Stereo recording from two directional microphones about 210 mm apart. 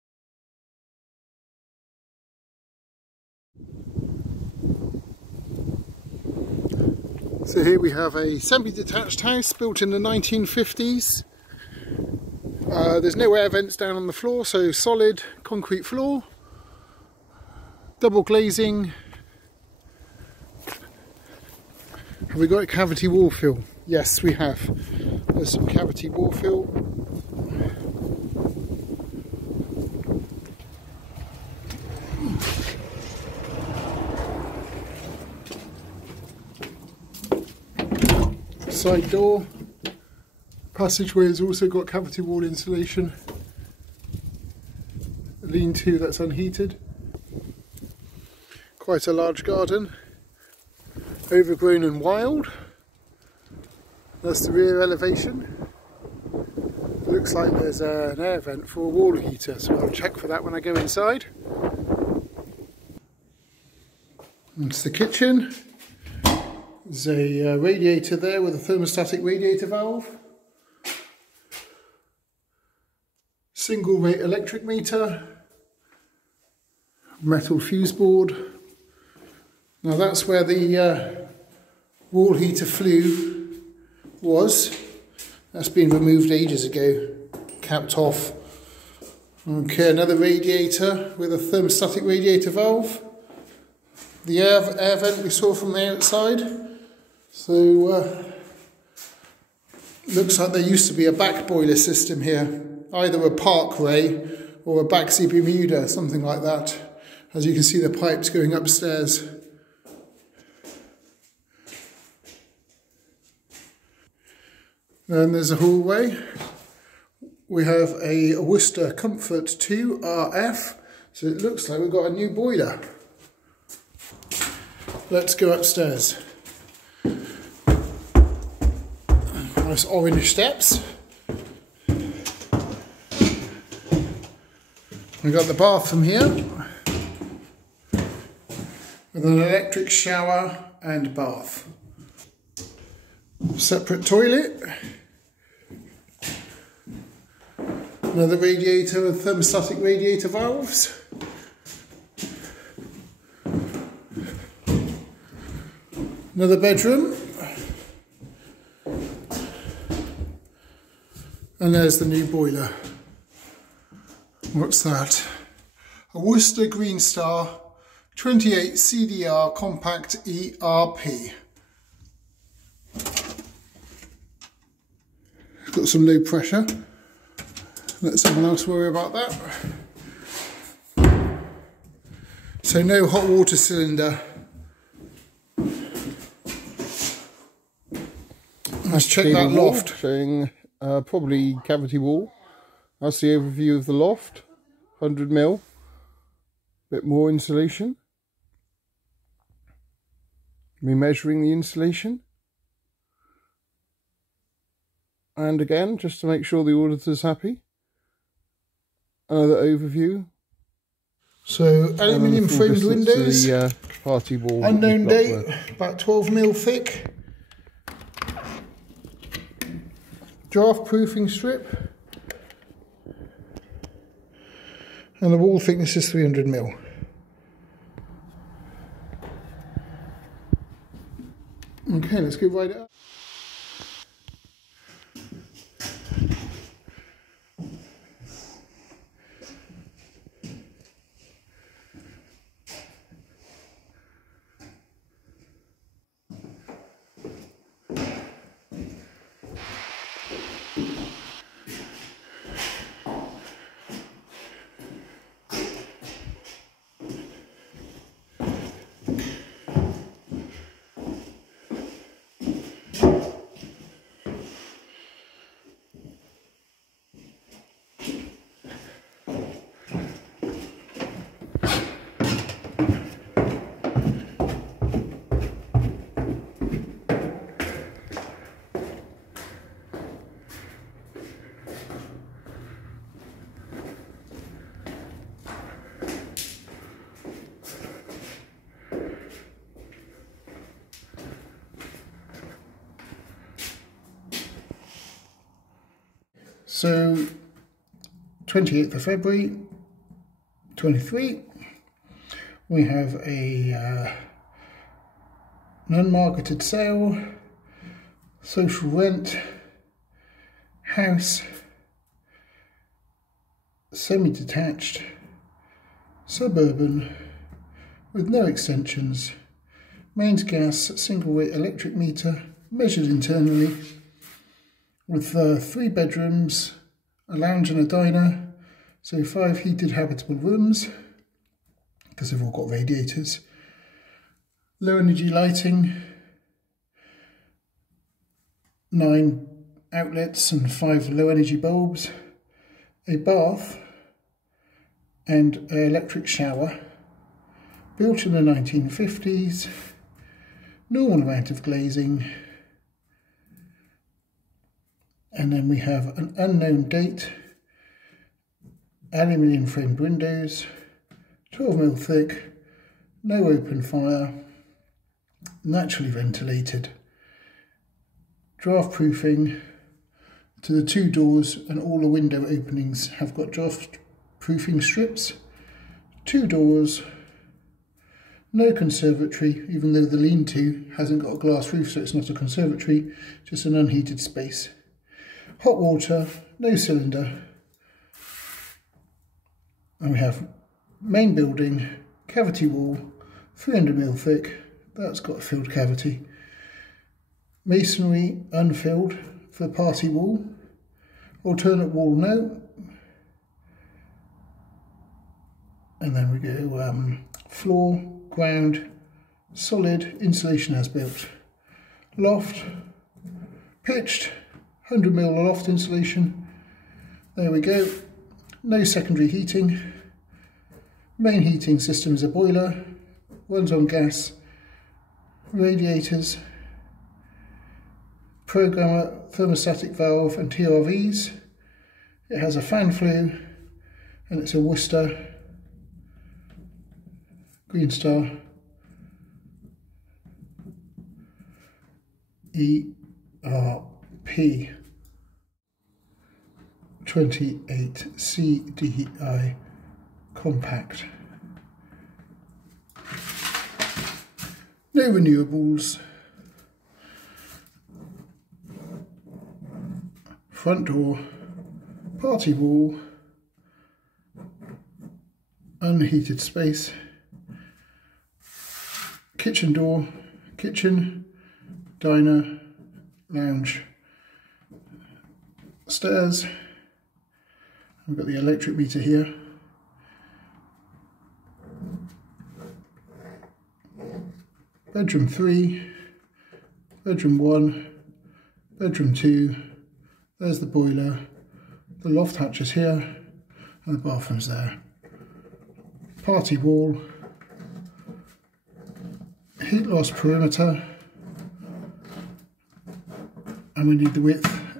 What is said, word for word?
So here we have a semi-detached house built in the nineteen fifties. Uh, there's no air vents down on the floor, so solid concrete floor, double glazing. Have we got a cavity wall fill? Yes, we have. There's some cavity wall fill. Side door. Passageway has also got cavity wall insulation. A lean-to that's unheated. Quite a large garden. Overgrown and wild. That's the rear elevation. Looks like there's an air vent for a wall heater, so I'll check for that when I go inside. It's the kitchen. There's a uh, radiator there with a thermostatic radiator valve. Single rate electric meter. Metal fuse board. Now that's where the uh, wall heater flue was. That's been removed ages ago, capped off. Okay, another radiator with a thermostatic radiator valve. The air, air vent we saw from the outside. So, uh, looks like there used to be a back boiler system here. Either a Parkway or a Baxi Bermuda, something like that. As you can see the pipes going upstairs. Then there's a hallway. We have a Worcester Comfort two R F, so it looks like we've got a new boiler. Let's go upstairs. Nice orange steps. We've got the bathroom here with an electric shower and bath. Separate toilet. Another radiator with thermostatic radiator valves. Another bedroom. And there's the new boiler. What's that? A Worcester Green Star twenty-eight C D R Compact E R P. It's got some low pressure. Let someone else worry about that. So no hot water cylinder. Let's check that loft. Showing uh, probably cavity wall. That's the overview of the loft. one hundred mil. Bit more insulation. We're measuring the insulation. And again, just to make sure the auditor's happy. Another overview. So aluminium framed windows. The, uh, party wall. Unknown date. About twelve mil thick. Draft proofing strip. And the wall thickness is three hundred mil. Okay, let's go right up. So, twenty-eighth of February, twenty-three, we have a uh, non-marketed sale, social rent, house, semi-detached, suburban, with no extensions, mains gas, single rate electric meter, measured internally, with uh, three bedrooms, a lounge and a diner, so five heated habitable rooms, because they've all got radiators, low energy lighting, nine outlets and five low energy bulbs, a bath and an electric shower, built in the nineteen fifties, normal amount of glazing. And then we have an unknown date, aluminium framed windows, twelve mil thick, no open fire, naturally ventilated, draft proofing to the two doors, and all the window openings have got draft proofing strips, two doors, no conservatory, even though the lean-to hasn't got a glass roof, so it's not a conservatory, just an unheated space. Hot water, no cylinder, and we have main building, cavity wall, three hundred mil thick, that's got a filled cavity, masonry unfilled for the party wall, alternate wall no, and then we go um, floor, ground, solid, insulation as built, loft, pitched, one hundred mil loft insulation, there we go, no secondary heating, main heating system is a boiler, runs on gas, radiators, programmer, thermostatic valve and T R Vs, it has a fan flue and it's a Worcester Green Star E R P twenty-eight C D I compact. No renewables. Front door, party wall, unheated space, kitchen door, kitchen, diner, lounge, stairs, we've got the electric meter here, bedroom three, bedroom one, bedroom two, there's the boiler, the loft hatch is here, and the bathroom's there. Party wall, heat loss perimeter, and we need the width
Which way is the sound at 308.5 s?
45° left (ahead or behind).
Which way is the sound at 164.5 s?
5° left (ahead or behind).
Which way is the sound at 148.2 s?
5° right (ahead or behind).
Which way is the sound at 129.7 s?
Centre (ahead or behind).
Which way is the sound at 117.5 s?
Centre (ahead or behind).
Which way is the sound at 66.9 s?
Centre (ahead or behind).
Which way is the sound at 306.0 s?
45° left (ahead or behind).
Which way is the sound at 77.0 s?
10° left (ahead or behind).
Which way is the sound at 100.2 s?
Centre (ahead or behind).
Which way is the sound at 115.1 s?
5° right (ahead or behind).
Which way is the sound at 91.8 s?
Centre (ahead or behind).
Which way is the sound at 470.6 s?
35° right (ahead or behind).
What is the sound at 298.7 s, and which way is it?
Speech, 40° left (ahead or behind).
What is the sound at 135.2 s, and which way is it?
A man's voice, 5° left (ahead or behind).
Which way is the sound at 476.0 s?
40° right (ahead or behind).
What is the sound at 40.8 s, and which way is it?
Speech, centre (ahead or behind).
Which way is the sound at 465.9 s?
40° right (ahead or behind).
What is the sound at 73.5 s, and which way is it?
A man's voice, centre (ahead or behind).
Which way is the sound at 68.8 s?
5° right (ahead or behind).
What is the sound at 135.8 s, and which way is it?
Speech, 25° left (ahead or behind).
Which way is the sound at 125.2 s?
5° right (ahead or behind).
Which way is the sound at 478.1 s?
40° right (ahead or behind).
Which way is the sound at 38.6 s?
Centre (ahead or behind).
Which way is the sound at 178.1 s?
10° left (ahead or behind).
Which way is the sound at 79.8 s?
Centre (ahead or behind).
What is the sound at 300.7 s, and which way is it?
Speech, 40° left (ahead or behind).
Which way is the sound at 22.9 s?
5° left (ahead or behind).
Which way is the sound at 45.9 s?
10° right (ahead or behind).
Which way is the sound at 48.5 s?
Centre (ahead or behind).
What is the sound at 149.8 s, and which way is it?
Speech, 10° left (ahead or behind).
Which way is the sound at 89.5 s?
Centre (ahead or behind).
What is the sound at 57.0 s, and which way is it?
Speech, 15° left (ahead or behind).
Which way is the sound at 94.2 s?
Centre (ahead or behind).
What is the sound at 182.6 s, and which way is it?
Speech, 5° right (ahead or behind).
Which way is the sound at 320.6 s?
75° left (ahead or behind).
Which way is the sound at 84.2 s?
Centre (ahead or behind).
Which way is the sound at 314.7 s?
45° left (ahead or behind).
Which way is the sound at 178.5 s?
5° right (ahead or behind).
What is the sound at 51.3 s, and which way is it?
Speech, 15° left (ahead or behind).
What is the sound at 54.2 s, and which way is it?
Speech, 15° left (ahead or behind).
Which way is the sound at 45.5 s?
10° right (ahead or behind).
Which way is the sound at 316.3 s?
40° left (ahead or behind).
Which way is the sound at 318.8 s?
45° left (ahead or behind).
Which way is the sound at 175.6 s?
5° left (ahead or behind).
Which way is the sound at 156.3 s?
10° right (ahead or behind).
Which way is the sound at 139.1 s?
Centre (ahead or behind).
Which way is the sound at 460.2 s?
40° right (ahead or behind).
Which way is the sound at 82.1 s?
10° right (ahead or behind).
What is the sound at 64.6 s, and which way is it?
Speech, centre (ahead or behind).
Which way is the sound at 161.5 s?
10° right (ahead or behind).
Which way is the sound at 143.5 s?
15° left (ahead or behind).